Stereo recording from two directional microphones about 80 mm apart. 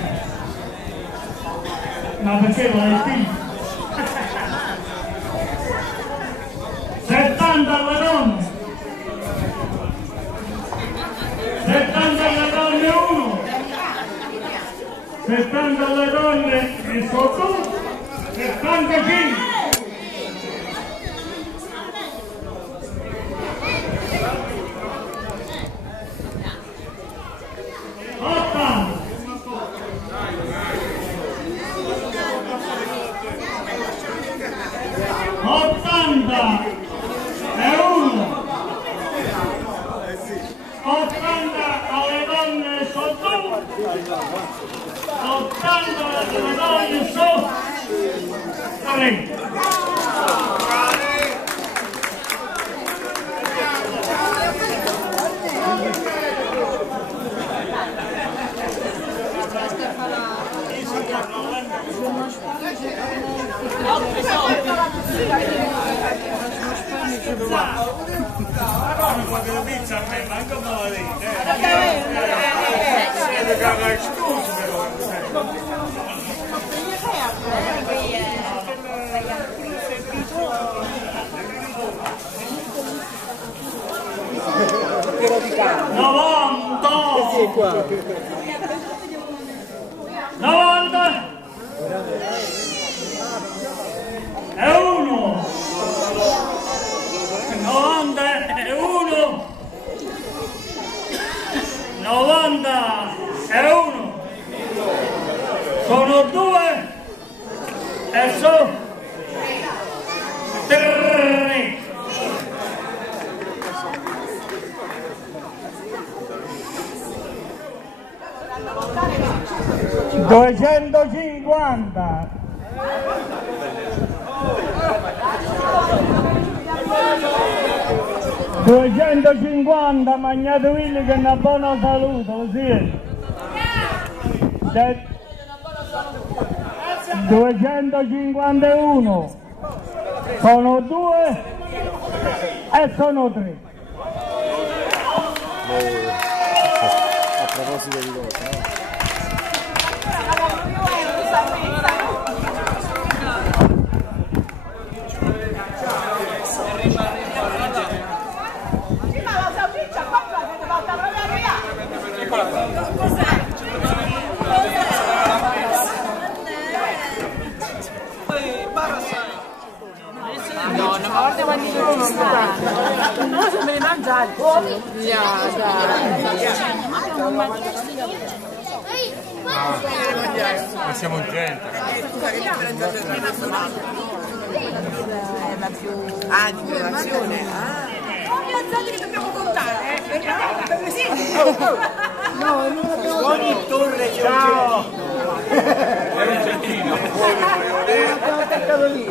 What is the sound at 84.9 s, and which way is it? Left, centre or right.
A man's voice, right.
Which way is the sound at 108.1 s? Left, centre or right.
Centre.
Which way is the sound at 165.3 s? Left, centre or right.
Centre.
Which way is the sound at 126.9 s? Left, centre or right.
Right.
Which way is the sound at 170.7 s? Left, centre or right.
Right.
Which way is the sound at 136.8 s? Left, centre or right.
Right.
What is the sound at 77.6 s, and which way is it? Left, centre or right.
Chatter, left.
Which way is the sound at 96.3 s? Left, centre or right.
Right.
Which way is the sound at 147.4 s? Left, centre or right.
Right.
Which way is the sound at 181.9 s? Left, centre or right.
Left.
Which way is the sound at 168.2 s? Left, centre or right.
Centre.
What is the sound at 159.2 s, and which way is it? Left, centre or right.
Chatter, right.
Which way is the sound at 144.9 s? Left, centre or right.
Centre.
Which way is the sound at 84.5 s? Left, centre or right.
Right.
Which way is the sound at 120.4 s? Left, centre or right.
Left.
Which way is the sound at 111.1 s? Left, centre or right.
Centre.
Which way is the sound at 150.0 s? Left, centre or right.
Centre.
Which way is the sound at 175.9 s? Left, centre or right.
Left.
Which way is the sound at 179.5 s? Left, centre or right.
Left.